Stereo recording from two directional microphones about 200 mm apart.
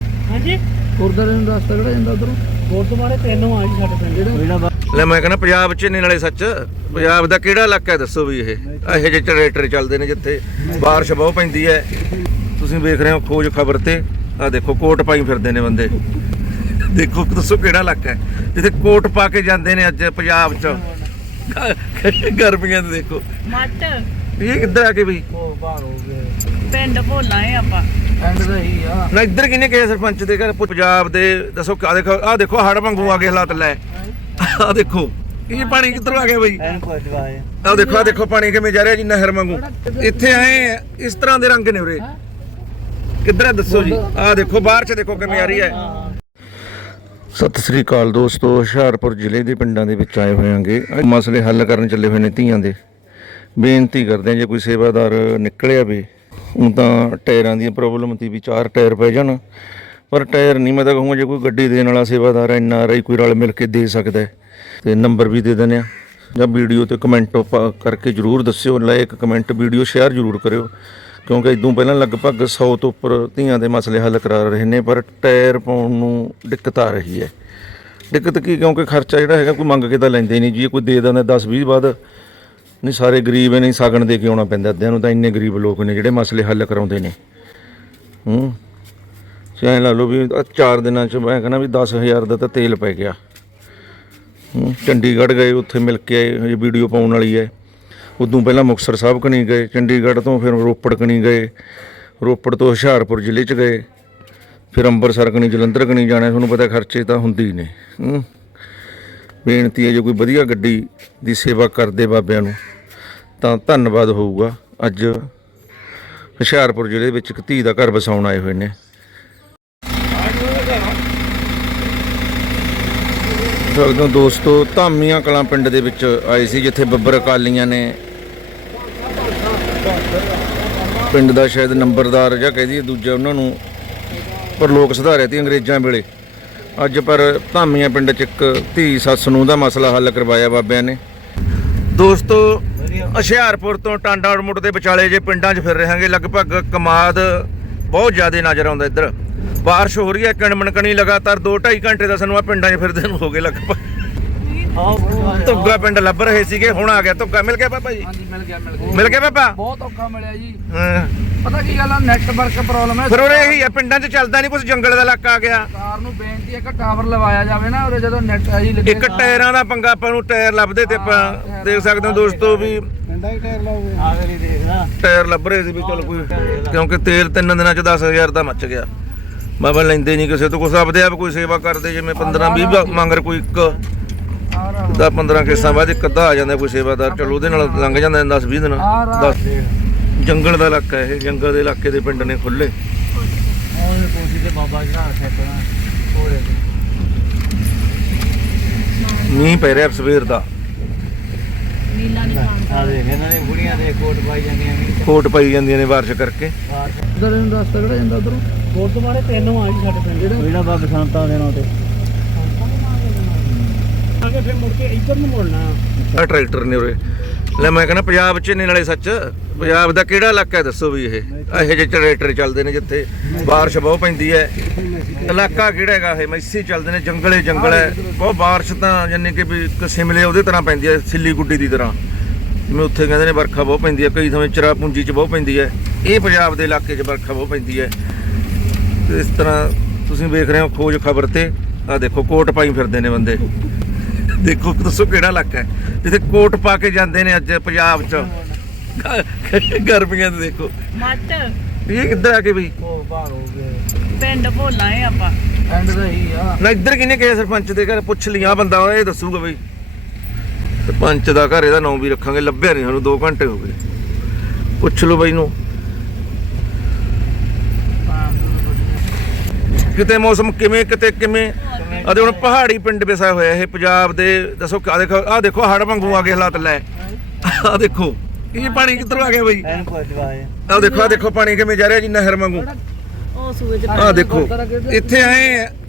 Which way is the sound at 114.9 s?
10° right (ahead or behind).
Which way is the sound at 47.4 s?
20° left (ahead or behind).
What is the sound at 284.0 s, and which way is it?
A man's voice, centre (ahead or behind).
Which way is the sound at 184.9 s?
Centre (ahead or behind).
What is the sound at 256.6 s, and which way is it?
A man's voice, 10° left (ahead or behind).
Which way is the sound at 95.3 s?
5° right (ahead or behind).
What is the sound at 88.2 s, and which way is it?
A man's voice, 5° right (ahead or behind).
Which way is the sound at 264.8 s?
15° left (ahead or behind).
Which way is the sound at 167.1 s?
Centre (ahead or behind).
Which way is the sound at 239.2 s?
10° left (ahead or behind).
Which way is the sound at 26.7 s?
45° right (ahead or behind).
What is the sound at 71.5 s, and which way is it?
Speech, centre (ahead or behind).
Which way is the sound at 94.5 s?
Centre (ahead or behind).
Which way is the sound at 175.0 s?
Centre (ahead or behind).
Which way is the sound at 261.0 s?
Centre (ahead or behind).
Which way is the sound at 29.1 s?
10° left (ahead or behind).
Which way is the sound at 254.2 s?
45° right (ahead or behind).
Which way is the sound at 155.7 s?
10° left (ahead or behind).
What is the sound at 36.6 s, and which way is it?
Speech, 45° right (ahead or behind).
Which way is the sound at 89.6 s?
10° right (ahead or behind).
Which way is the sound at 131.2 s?
25° left (ahead or behind).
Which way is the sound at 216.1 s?
5° left (ahead or behind).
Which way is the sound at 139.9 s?
25° left (ahead or behind).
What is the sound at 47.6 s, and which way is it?
Speech, 20° left (ahead or behind).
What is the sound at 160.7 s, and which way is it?
Speech, centre (ahead or behind).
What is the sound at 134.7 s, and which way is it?
Speech, 20° left (ahead or behind).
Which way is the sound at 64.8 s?
Centre (ahead or behind).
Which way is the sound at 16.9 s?
5° left (ahead or behind).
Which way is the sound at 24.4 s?
Centre (ahead or behind).